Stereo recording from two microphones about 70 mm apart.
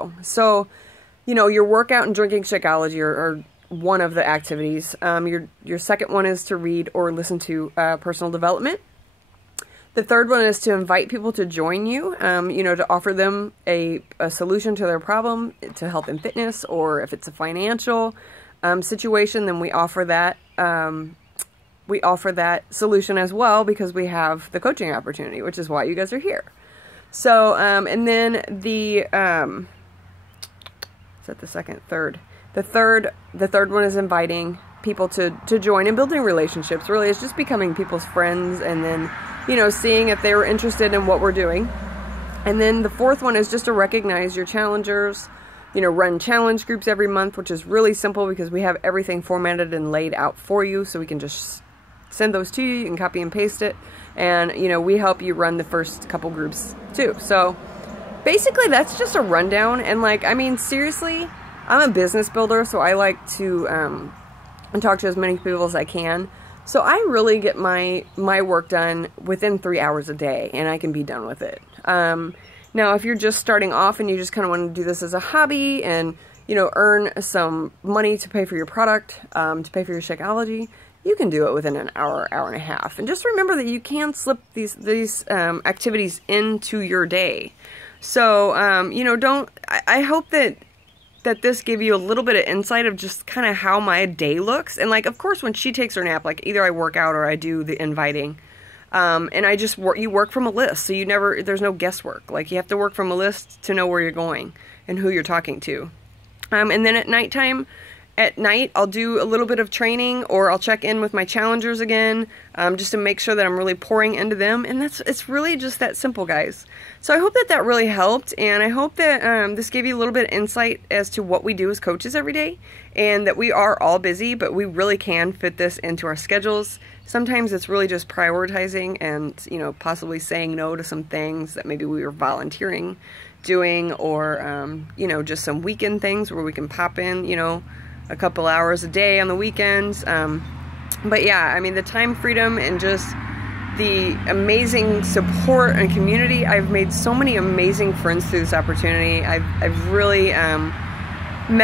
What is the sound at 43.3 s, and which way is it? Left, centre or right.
Speech, right.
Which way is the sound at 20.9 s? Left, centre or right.
Right.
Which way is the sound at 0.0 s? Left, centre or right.
Right.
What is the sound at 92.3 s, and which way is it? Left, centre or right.
Speech, right.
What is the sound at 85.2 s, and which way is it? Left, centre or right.
Speech, right.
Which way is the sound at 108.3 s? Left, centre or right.
Right.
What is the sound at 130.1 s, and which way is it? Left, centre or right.
Speech, right.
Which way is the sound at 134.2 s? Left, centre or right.
Right.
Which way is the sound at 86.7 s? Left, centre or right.
Right.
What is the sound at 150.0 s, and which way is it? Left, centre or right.
Speech, right.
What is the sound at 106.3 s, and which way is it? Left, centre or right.
Speech, right.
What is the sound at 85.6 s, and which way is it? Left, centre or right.
Speech, right.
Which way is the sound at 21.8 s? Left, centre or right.
Right.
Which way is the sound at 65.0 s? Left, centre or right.
Right.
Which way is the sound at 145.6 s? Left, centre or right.
Right.